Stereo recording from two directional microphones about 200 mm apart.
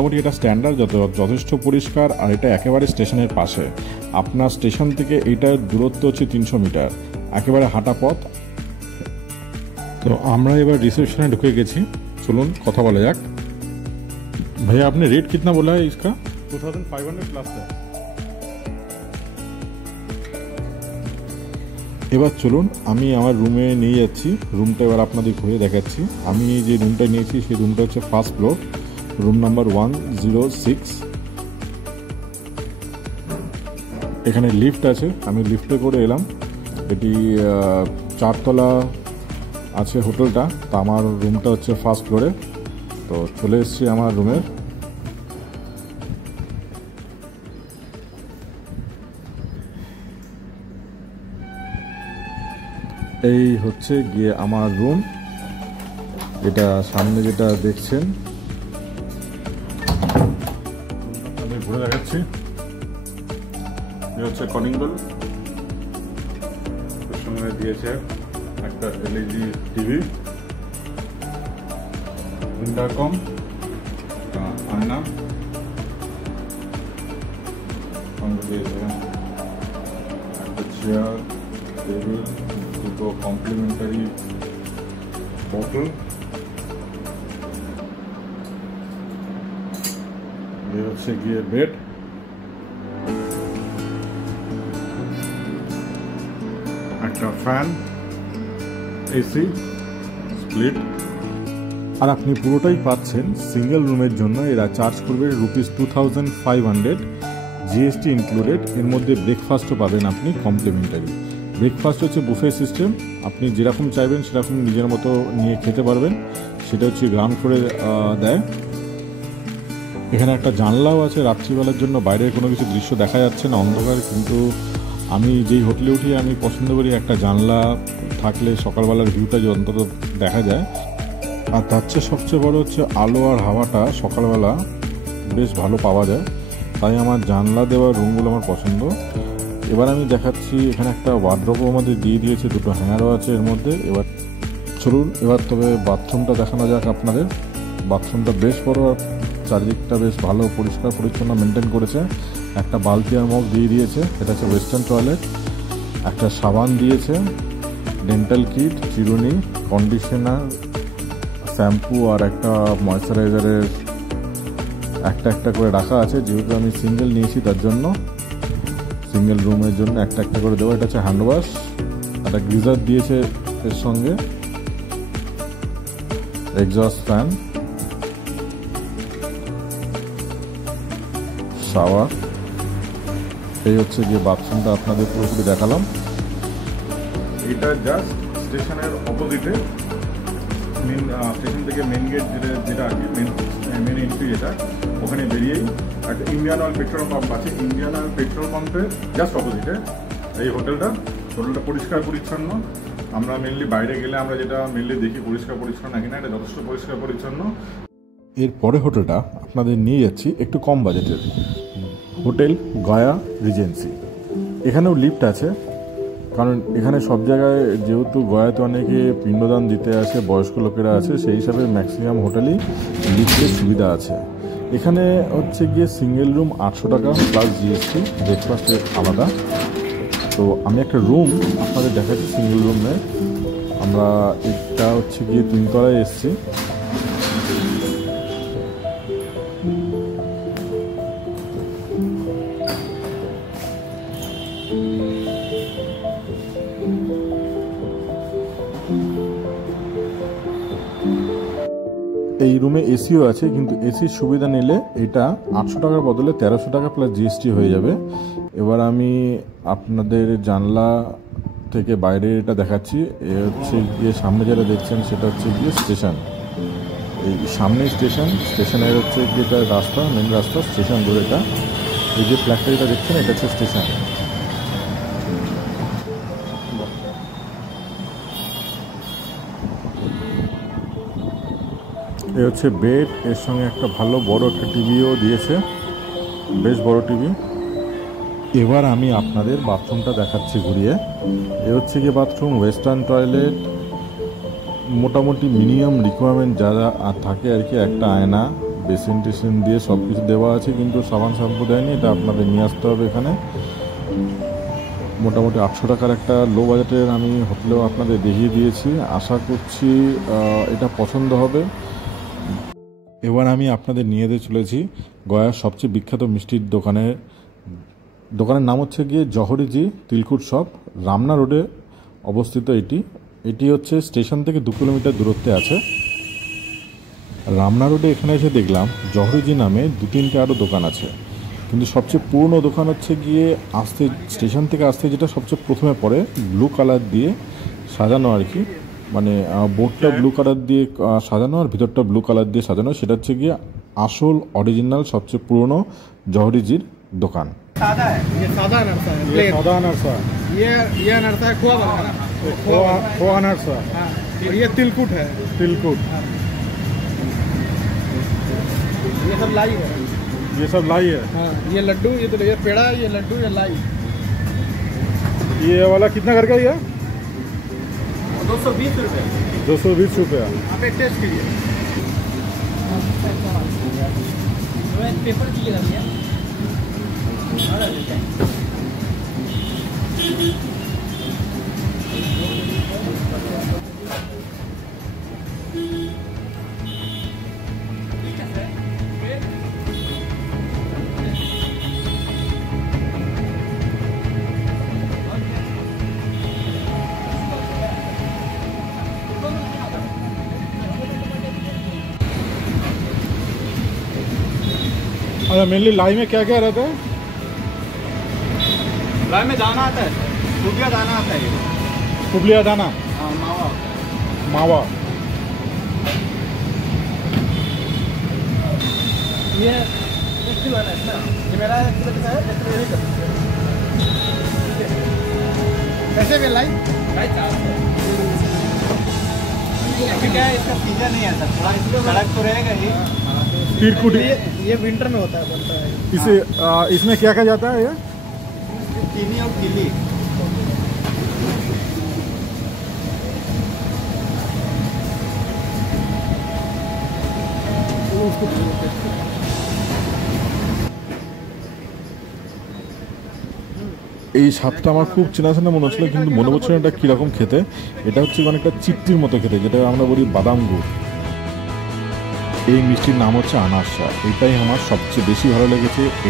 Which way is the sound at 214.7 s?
15° right (ahead or behind).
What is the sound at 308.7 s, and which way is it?
Speech, 25° right (ahead or behind).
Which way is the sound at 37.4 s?
20° right (ahead or behind).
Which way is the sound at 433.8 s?
5° right (ahead or behind).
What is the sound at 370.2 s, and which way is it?
Speech, 20° left (ahead or behind).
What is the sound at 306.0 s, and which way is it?
Speech, 25° right (ahead or behind).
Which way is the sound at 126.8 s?
35° right (ahead or behind).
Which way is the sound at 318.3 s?
20° right (ahead or behind).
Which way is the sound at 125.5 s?
30° right (ahead or behind).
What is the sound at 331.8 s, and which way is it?
A man's voice, 25° right (ahead or behind).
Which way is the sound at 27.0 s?
30° right (ahead or behind).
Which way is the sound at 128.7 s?
25° right (ahead or behind).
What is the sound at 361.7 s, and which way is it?
Speech, 55° left (ahead or behind).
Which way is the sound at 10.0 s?
30° right (ahead or behind).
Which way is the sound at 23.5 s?
30° right (ahead or behind).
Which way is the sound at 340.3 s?
25° right (ahead or behind).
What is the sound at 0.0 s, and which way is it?
Speech, 35° right (ahead or behind).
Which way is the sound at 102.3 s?
Centre (ahead or behind).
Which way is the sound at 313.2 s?
40° right (ahead or behind).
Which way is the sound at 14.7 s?
40° right (ahead or behind).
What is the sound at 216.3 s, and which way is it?
Speech, 15° right (ahead or behind).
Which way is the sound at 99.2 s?
20° left (ahead or behind).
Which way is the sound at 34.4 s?
30° right (ahead or behind).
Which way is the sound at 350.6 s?
60° left (ahead or behind).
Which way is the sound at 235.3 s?
25° right (ahead or behind).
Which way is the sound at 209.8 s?
25° right (ahead or behind).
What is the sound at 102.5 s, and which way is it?
Speech, 15° right (ahead or behind).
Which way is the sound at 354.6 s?
60° left (ahead or behind).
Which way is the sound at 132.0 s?
35° right (ahead or behind).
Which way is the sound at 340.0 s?
10° right (ahead or behind).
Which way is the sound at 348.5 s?
55° left (ahead or behind).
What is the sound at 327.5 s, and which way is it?
A man's voice, 25° right (ahead or behind).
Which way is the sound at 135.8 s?
25° right (ahead or behind).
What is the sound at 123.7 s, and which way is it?
Speech, centre (ahead or behind).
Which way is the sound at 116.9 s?
25° right (ahead or behind).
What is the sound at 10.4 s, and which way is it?
Speech, 45° right (ahead or behind).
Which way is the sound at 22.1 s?
30° right (ahead or behind).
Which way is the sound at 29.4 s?
25° right (ahead or behind).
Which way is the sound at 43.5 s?
20° right (ahead or behind).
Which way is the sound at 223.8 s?
20° right (ahead or behind).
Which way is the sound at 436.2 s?
10° right (ahead or behind).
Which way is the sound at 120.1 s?
30° right (ahead or behind).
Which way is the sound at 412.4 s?
Centre (ahead or behind).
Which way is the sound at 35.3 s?
15° right (ahead or behind).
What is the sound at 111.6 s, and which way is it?
Speech, 25° right (ahead or behind).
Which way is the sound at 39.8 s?
Centre (ahead or behind).